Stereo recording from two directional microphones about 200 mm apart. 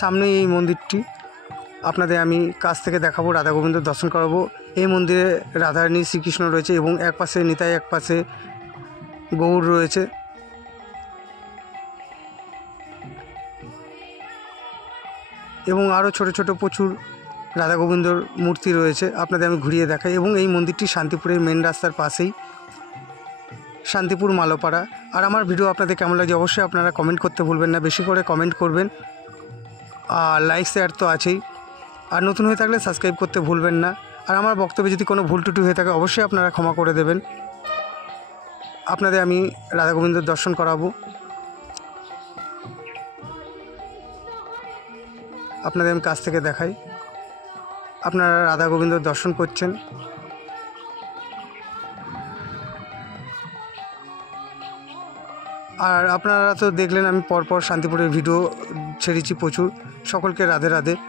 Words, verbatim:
সামনে এই মন্দিরটি আপনাদের আমি কাছ থেকে দেখাবো, রাধা গোবিন্দ দর্শন করাবো। এই মন্দিরে রাধারানী শ্রীকৃষ্ণ রয়েছে এবং এক পাশে নিতাই, এক পাশে গৌর রয়েছে। এবং আরও ছোট ছোট প্রচুর রাধা গোবিন্দর মূর্তি রয়েছে, আপনাদের আমি ঘুরিয়ে দেখাই। এবং এই মন্দিরটি শান্তিপুরের মেন রাস্তার পাশেই, শান্তিপুর মালোপাড়া। আর আমার ভিডিও আপনাদের কেমন লাগে অবশ্যই আপনারা কমেন্ট করতে ভুলবেন না, বেশি করে কমেন্ট করবেন, আর লাইক শেয়ার তো আছেই। আর নতুন হয়ে থাকলে সাবস্ক্রাইব করতে ভুলবেন না। আর আমার বক্তব্যে যদি কোনো ভুল টুটি হয়ে থাকে অবশ্যই আপনারা ক্ষমা করে দেবেন। আপনাদের আমি রাধা গোবিন্দর দর্শন করাবো। আপনাদের আমি কাছ থেকে দেখাই, আপনারা রাধা গোবিন্দর দর্শন করছেন। আর আপনারা তো দেখলেন আমি পরপর শান্তিপুরের ভিডিও ছেড়েছি প্রচুর। সকলকে রাধে রাধে।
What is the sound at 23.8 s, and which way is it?
A man's voice, 20° left (ahead or behind).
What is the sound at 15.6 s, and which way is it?
Speech, 15° left (ahead or behind).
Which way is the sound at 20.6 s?
20° left (ahead or behind).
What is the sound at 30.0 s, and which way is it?
A man's voice, 20° left (ahead or behind).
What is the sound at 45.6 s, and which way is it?
A man's voice, 15° left (ahead or behind).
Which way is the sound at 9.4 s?
20° left (ahead or behind).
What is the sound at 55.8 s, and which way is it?
Speech, 20° left (ahead or behind).